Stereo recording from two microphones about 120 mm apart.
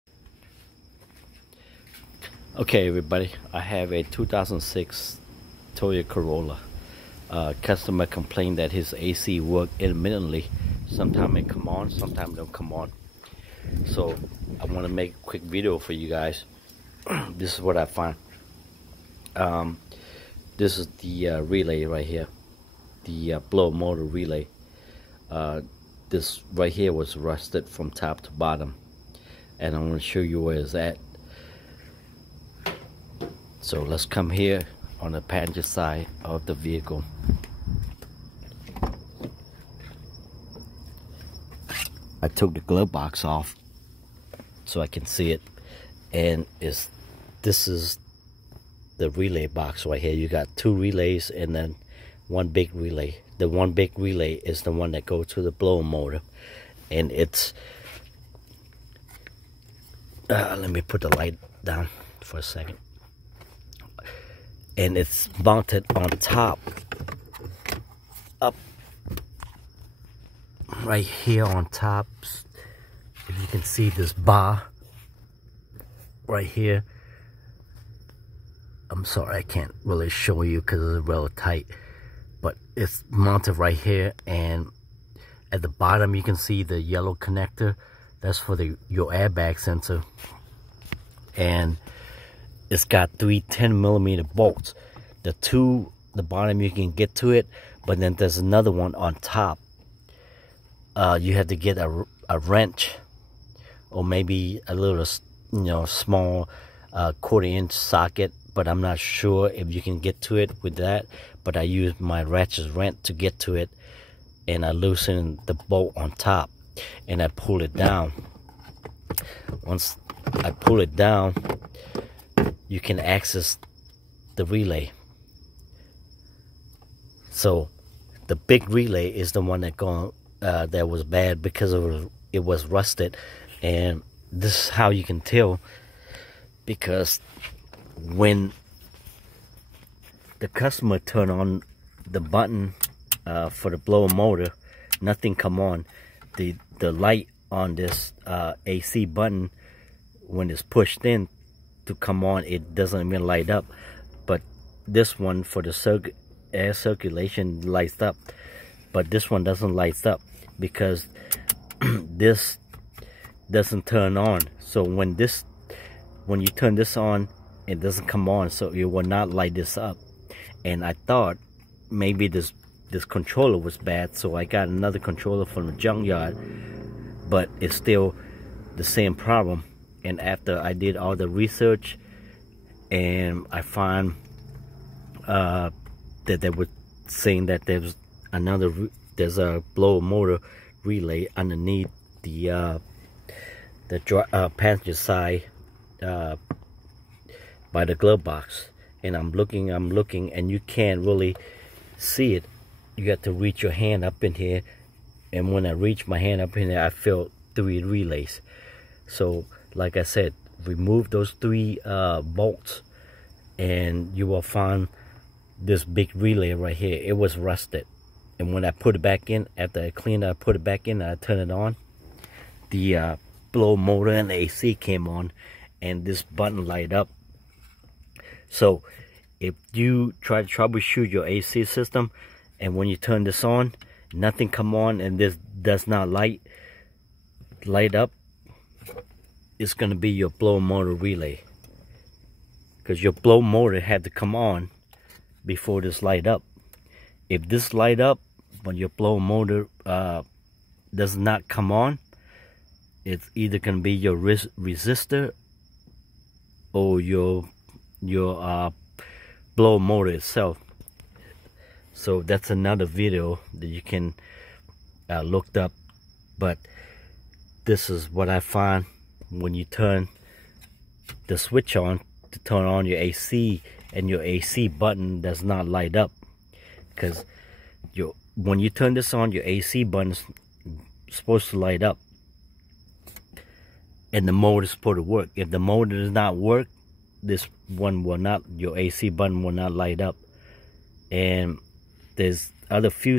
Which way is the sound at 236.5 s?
15° left (ahead or behind).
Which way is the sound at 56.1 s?
5° left (ahead or behind).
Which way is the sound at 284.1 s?
Centre (ahead or behind).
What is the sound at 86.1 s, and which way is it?
Speech, 25° right (ahead or behind).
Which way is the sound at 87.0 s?
40° right (ahead or behind).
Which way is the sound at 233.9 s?
15° left (ahead or behind).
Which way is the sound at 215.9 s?
5° left (ahead or behind).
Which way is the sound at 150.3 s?
10° left (ahead or behind).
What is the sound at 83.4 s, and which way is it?
Speech, centre (ahead or behind).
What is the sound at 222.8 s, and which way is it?
Speech, 10° left (ahead or behind).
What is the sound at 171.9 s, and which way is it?
Speech, centre (ahead or behind).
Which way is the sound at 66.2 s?
20° left (ahead or behind).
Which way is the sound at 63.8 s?
5° left (ahead or behind).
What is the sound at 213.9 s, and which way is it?
Speech, centre (ahead or behind).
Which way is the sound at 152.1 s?
Centre (ahead or behind).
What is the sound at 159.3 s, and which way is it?
Speech, centre (ahead or behind).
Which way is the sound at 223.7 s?
15° right (ahead or behind).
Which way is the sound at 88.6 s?
25° right (ahead or behind).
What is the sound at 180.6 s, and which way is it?
Speech, centre (ahead or behind).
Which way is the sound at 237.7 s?
15° left (ahead or behind).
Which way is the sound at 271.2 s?
10° left (ahead or behind).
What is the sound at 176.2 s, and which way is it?
Speech, 15° left (ahead or behind).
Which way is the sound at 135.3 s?
5° right (ahead or behind).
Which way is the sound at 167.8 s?
10° left (ahead or behind).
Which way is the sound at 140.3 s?
Centre (ahead or behind).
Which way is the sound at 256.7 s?
Centre (ahead or behind).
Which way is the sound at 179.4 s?
Centre (ahead or behind).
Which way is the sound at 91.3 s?
10° right (ahead or behind).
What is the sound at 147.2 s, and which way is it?
Speech, centre (ahead or behind).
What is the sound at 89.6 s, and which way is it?
Speech, 40° right (ahead or behind).